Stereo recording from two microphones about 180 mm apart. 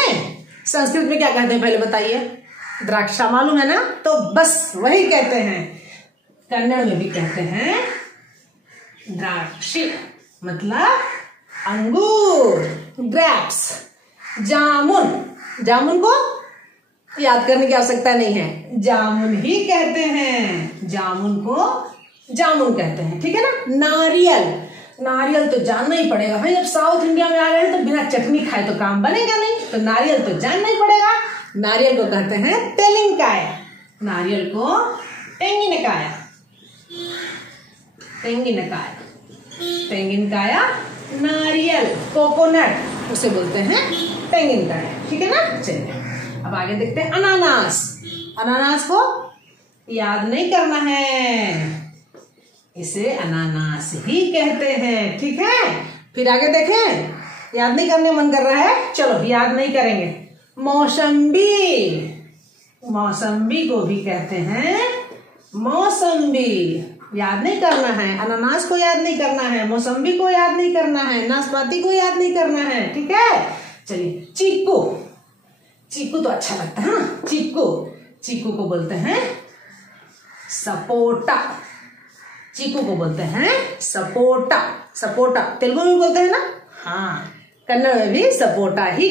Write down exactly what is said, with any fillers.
संस्कृत में क्या कहते हैं पहले बताइए? द्राक्षा, मालूम है ना? तो बस वही कहते हैं। कन्नड़ में भी कहते हैं द्राक्षी, मतलब अंगूर। ग्रेप्स, जामुन, जामुन को याद करने की आवश्यकता नहीं है, जामुन ही कहते हैं, जामुन को जामुन कहते हैं, ठीक है ना। नारियल, नारियल तो जानना ही पड़ेगा भाई, जब साउथ इंडिया में आ रहे हैं तो बिना चटनी खाए तो काम बनेगा नहीं, तो नारियल तो जानना ही पड़ेगा। नारियल को कहते हैं तेलिंकाय, नारियल को तेंगिनकाय, तेंगिनकाय, तेंगिनकाय नारियल। कोकोनट उसे बोलते हैं तेंगिनकाय, ठीक है ना। चलिए अब आगे देखते हैं अनानास। अनानास को याद नहीं करना है, इसे अनानास ही कहते हैं, ठीक है। फिर आगे देखें, याद नहीं करने मन कर रहा है, चलो याद नहीं करेंगे। मौसम्बी, मौसम्बी को भी कहते हैं मौसम्बी, याद नहीं करना है। अनानास को याद नहीं करना है, मौसम्बी को याद नहीं करना है, नाशपाती को याद नहीं करना है, ठीक है। चलिए चीकू, चीकू तो अच्छा लगता है ना, चीकू, चीकू को बोलते हैं सपोटा, चीकू को बोलते हैं सपोटा, सपोटा तेलुगु में बोलते हैं ना, हाँ कन्नड़ में भी सपोटा ही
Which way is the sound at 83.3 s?
15° right (ahead or behind).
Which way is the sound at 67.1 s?
5° right (ahead or behind).